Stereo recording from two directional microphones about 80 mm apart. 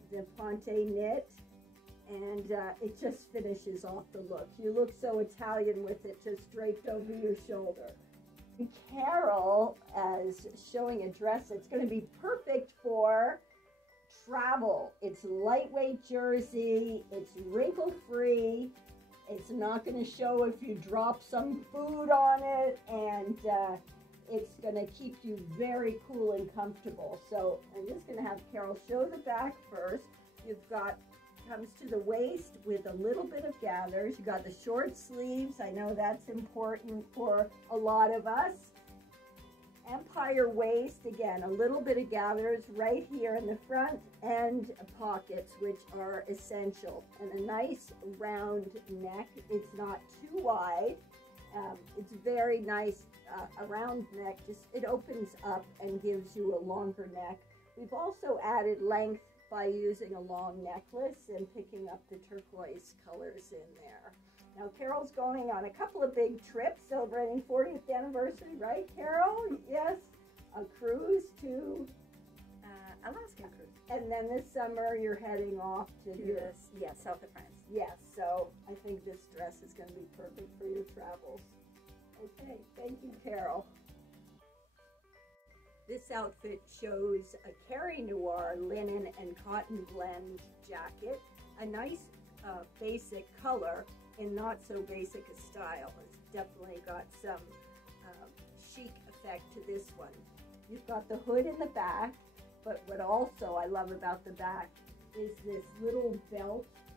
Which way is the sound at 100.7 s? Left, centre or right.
Right.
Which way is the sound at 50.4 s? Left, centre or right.
Right.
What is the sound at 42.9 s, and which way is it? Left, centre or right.
Speech, right.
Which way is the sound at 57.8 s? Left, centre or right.
Right.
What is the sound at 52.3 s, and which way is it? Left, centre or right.
Speech, right.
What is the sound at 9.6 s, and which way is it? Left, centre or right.
A woman's voice, right.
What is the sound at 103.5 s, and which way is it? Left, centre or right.
A woman's voice, right.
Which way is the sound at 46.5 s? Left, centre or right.
Right.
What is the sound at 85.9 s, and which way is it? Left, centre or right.
A woman's voice, right.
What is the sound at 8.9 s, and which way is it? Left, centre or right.
A woman's voice, right.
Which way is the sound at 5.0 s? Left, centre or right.
Right.